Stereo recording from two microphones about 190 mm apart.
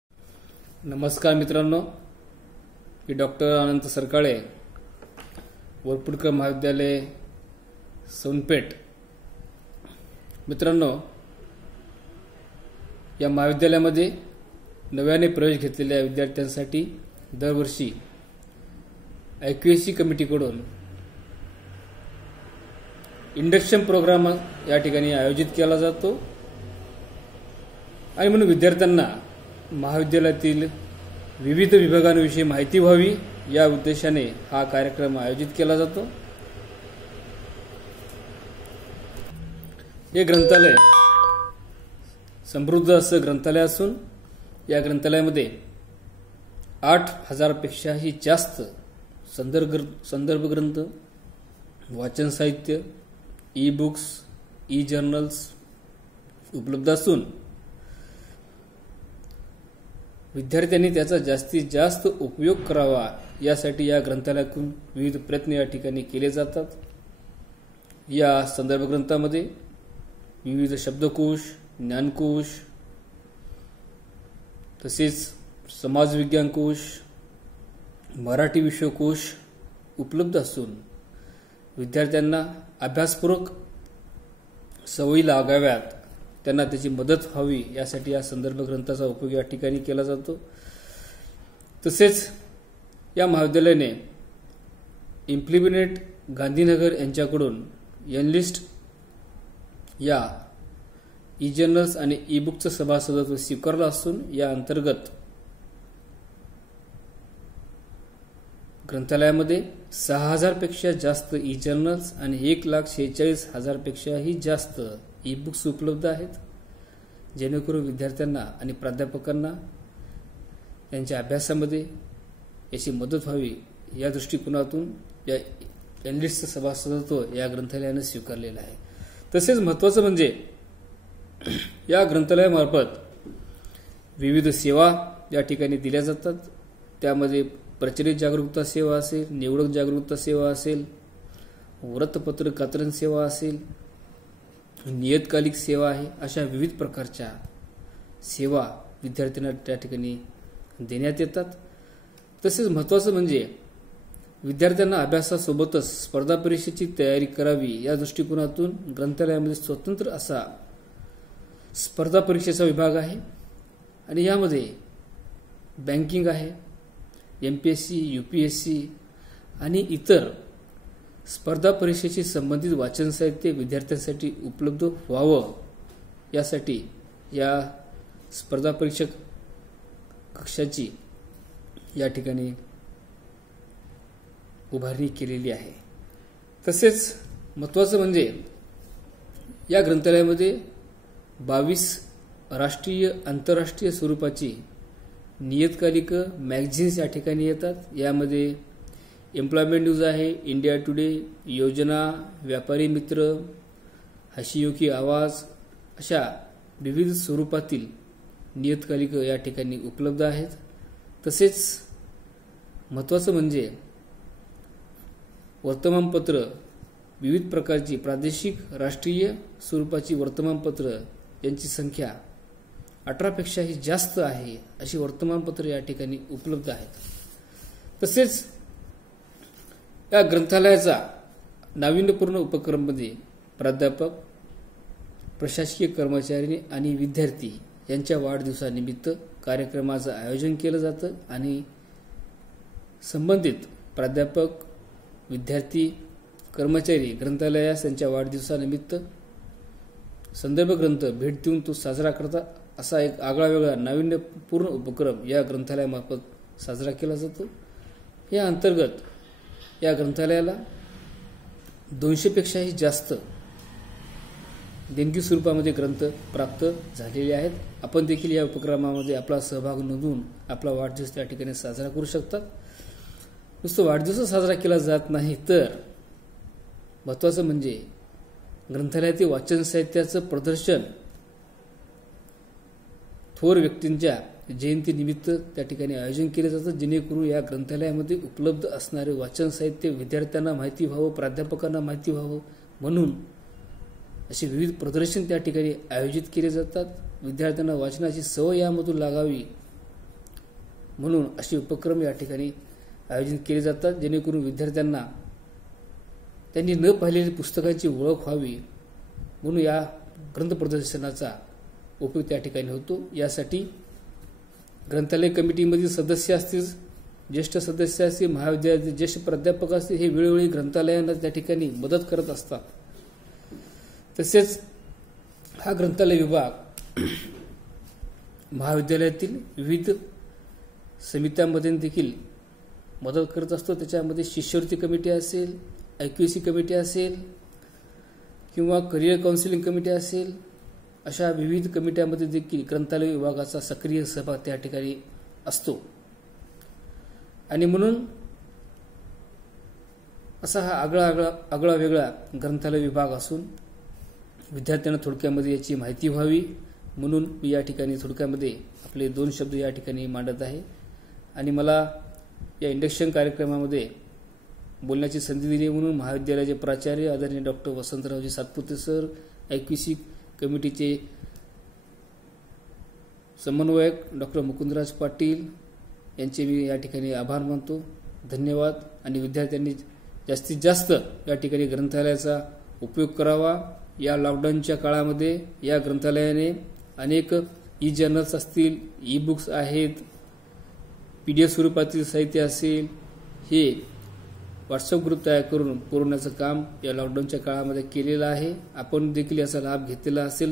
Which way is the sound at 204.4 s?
Centre (ahead or behind).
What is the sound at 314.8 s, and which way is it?
Speech, centre (ahead or behind).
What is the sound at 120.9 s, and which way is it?
Speech, centre (ahead or behind).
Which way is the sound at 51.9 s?
Centre (ahead or behind).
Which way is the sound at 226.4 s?
20° right (ahead or behind).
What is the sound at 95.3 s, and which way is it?
Speech, centre (ahead or behind).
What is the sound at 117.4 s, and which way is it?
Speech, centre (ahead or behind).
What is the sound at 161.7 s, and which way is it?
Speech, centre (ahead or behind).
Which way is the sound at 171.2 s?
Centre (ahead or behind).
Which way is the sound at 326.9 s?
Centre (ahead or behind).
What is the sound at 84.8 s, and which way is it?
A man's voice, centre (ahead or behind).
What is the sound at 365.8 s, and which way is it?
Speech, 20° right (ahead or behind).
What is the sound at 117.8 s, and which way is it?
Speech, centre (ahead or behind).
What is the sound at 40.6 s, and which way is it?
Music, 40° right (ahead or behind).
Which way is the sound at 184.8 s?
Centre (ahead or behind).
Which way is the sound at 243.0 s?
Centre (ahead or behind).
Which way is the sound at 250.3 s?
Centre (ahead or behind).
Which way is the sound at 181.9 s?
Centre (ahead or behind).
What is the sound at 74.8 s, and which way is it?
A man's voice, centre (ahead or behind).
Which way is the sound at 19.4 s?
Centre (ahead or behind).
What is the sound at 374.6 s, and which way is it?
Speech, centre (ahead or behind).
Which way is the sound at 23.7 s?
20° right (ahead or behind).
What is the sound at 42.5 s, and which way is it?
Speech, 20° right (ahead or behind).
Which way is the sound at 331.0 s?
Centre (ahead or behind).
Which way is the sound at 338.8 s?
Centre (ahead or behind).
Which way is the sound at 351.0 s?
Centre (ahead or behind).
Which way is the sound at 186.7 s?
Centre (ahead or behind).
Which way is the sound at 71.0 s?
Centre (ahead or behind).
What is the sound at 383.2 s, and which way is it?
Speech, 20° right (ahead or behind).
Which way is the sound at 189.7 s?
Centre (ahead or behind).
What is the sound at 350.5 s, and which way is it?
A woman's voice, 20° right (ahead or behind).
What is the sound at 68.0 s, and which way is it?
A man's voice, centre (ahead or behind).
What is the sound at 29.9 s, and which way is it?
A man's voice, 5° left (ahead or behind).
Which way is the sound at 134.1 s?
5° left (ahead or behind).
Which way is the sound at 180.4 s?
Centre (ahead or behind).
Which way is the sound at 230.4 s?
Centre (ahead or behind).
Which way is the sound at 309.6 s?
Centre (ahead or behind).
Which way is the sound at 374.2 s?
20° right (ahead or behind).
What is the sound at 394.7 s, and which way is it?
Speech, centre (ahead or behind).